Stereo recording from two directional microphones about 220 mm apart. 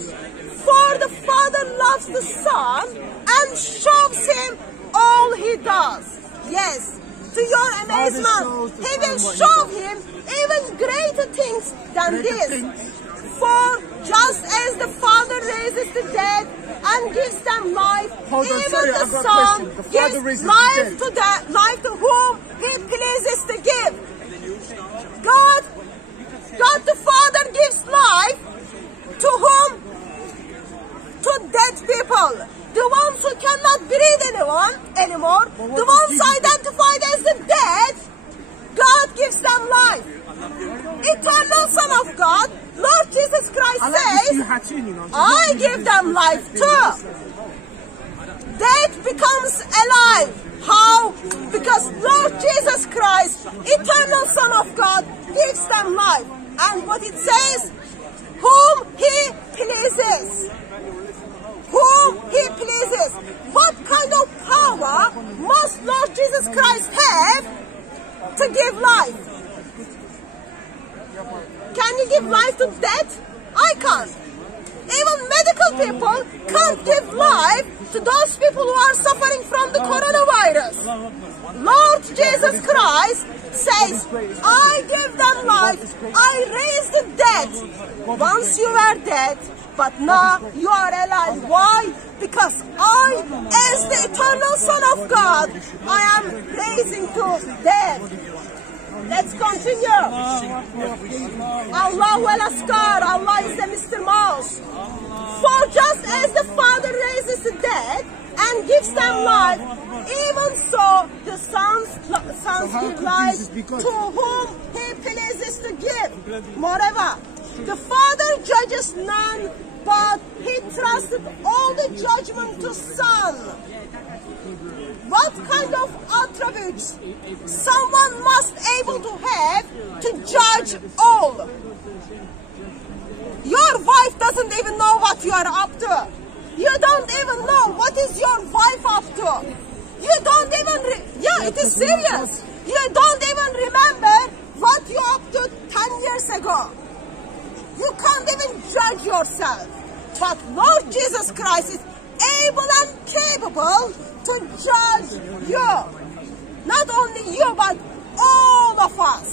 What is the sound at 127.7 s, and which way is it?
Speech, 10° left (ahead or behind).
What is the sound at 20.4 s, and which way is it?
Speech, 5° right (ahead or behind).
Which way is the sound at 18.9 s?
40° left (ahead or behind).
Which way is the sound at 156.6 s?
5° left (ahead or behind).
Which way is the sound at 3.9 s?
Centre (ahead or behind).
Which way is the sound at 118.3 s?
5° left (ahead or behind).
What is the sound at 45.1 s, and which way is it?
Snake, centre (ahead or behind).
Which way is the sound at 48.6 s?
Centre (ahead or behind).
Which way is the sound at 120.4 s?
10° left (ahead or behind).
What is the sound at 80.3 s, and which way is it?
A woman's voice, 5° right (ahead or behind).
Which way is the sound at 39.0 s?
30° left (ahead or behind).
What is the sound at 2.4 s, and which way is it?
Speech, 5° left (ahead or behind).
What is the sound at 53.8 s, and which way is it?
Speech, 30° left (ahead or behind).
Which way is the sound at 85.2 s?
10° left (ahead or behind).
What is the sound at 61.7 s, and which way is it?
Whimper, 15° left (ahead or behind).